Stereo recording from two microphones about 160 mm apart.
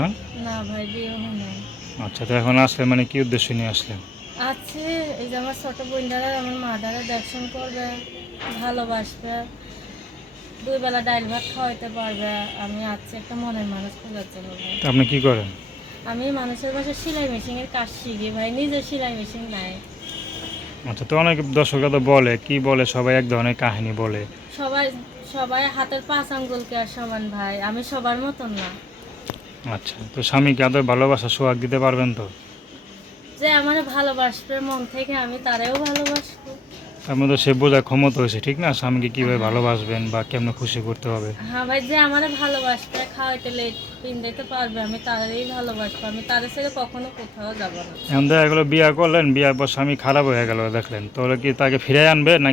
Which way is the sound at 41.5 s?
30° right (ahead or behind).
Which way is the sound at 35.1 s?
35° right (ahead or behind).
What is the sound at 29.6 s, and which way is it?
Speech, 5° right (ahead or behind).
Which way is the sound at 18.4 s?
40° right (ahead or behind).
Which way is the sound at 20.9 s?
5° right (ahead or behind).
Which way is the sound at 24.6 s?
35° right (ahead or behind).